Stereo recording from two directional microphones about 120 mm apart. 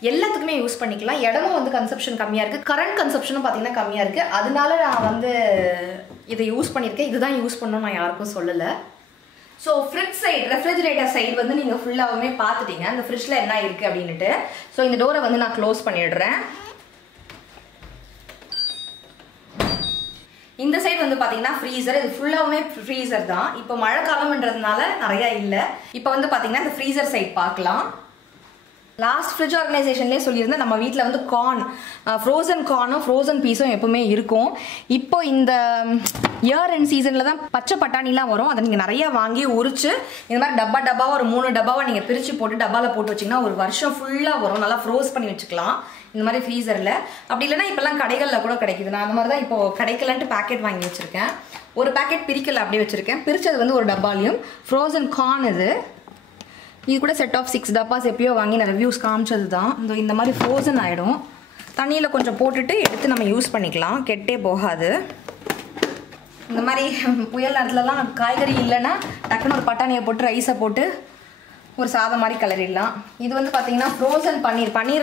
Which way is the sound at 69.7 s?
20° left (ahead or behind).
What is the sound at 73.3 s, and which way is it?
A woman's voice, 5° right (ahead or behind).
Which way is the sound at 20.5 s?
5° left (ahead or behind).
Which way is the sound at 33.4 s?
50° left (ahead or behind).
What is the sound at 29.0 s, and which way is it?
A woman's voice, 15° left (ahead or behind).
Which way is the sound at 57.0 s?
40° left (ahead or behind).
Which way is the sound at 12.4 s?
10° left (ahead or behind).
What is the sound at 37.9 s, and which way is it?
A woman's voice, 40° left (ahead or behind).